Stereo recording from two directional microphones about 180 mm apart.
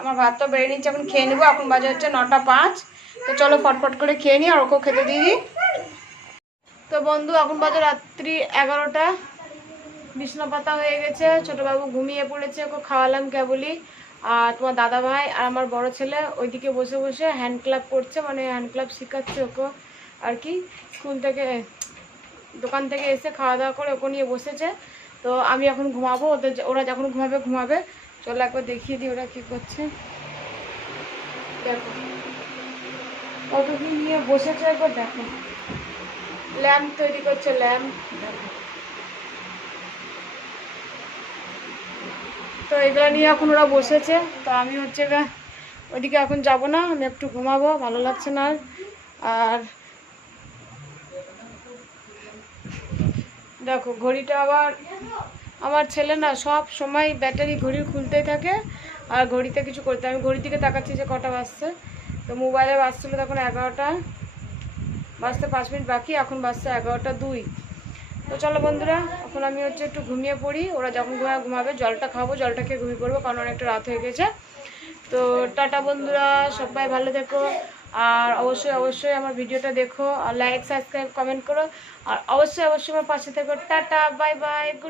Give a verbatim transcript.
আমার ভাত তো বেড়ে নিচ্ছে, এখন খেয়ে নেবো। এখন বাজে হচ্ছে নটা পাঁচ। তো চলো ফটফট করে খেয়ে নিই আর ওকেও খেতে দিয়ে দিই। তো বন্ধু এখন বাজে রাত্রি এগারোটা, বিছনা পাতা হয়ে গেছে, ছোটোবাবু ঘুমিয়ে পড়েছে, ওকে খাওয়ালাম কেবলই। আর তোমার দাদা ভাই আর আমার বড় ছেলে ওইদিকে বসে বসে হ্যান্ড ক্লাব করছে, মানে হ্যান্ড ক্লাব শেখাচ্ছে ওকে আর কি। স্কুল থেকে দোকান থেকে এসে খাওয়া দাওয়া করে ওকে নিয়ে বসেছে। তো আমি এখন ঘুমাবো, ওদের ওরা যখন ঘুমাবে ঘুমাবে। চলো একবার দেখিয়ে দিই ওরা কী করছে। দেখো কত কি নিয়ে বসেছে একবার দেখো। ল্যাম্প তৈরি করছে, ল্যাম্প দেখো। তো এগুলো নিয়ে এখন ওরা বসেছে। তো আমি হচ্ছে ওইদিকে এখন যাব না, আমি একটু ঘুমাবো, ভালো লাগছে না। আর দেখো ঘড়িটা আবার আমার ছেলে না সব সময় ব্যাটারি ঘড়ি খুলতেই থাকে আর ঘড়িতে কিছু করতে। আমি ঘড়ির দিকে তাকাচ্ছি যে কটা বাজছে। তো মোবাইলে বাজছিলো তখন এগারোটা বাজতে পাঁচ মিনিট বাকি, এখন বাজছে এগারোটা দুই। তো চলো বন্ধুরা এখন আমি হচ্ছে একটু ঘুমিয়ে পড়ি, ওরা যখন ঘুমায় ঘুমাবে। জলটা খাবো, জলটা খেয়ে ঘুমিয়ে পড়বো কারণ অনেকটা রাত হয়ে গেছে। তো টাটা বন্ধুরা, সবাই ভালো থেকো। আর অবশ্যই অবশ্যই আমার ভিডিওটা দেখো আর লাইক সাবস্ক্রাইব কমেন্ট করো। আর অবশ্যই অবশ্যই আমার পাশে থেকো। Tata bye bye.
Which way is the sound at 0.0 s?
5° right (ahead or behind).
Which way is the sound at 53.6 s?
5° right (ahead or behind).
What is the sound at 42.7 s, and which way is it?
A woman's voice, 10° left (ahead or behind).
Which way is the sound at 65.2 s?
10° right (ahead or behind).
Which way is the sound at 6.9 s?
Centre (ahead or behind).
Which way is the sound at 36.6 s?
20° right (ahead or behind).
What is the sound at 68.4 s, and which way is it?
Speech, centre (ahead or behind).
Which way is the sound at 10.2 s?
10° right (ahead or behind).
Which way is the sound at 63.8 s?
5° right (ahead or behind).